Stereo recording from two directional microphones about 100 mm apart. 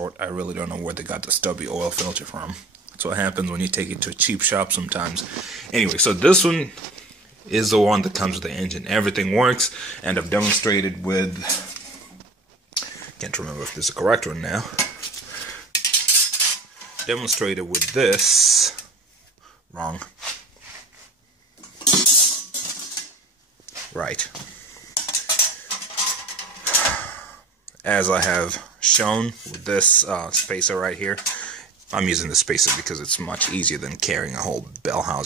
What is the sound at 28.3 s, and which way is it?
Speech, 10° left (ahead or behind).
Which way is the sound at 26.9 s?
20° left (ahead or behind).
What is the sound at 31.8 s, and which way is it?
Speech, 5° right (ahead or behind).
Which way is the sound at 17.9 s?
Centre (ahead or behind).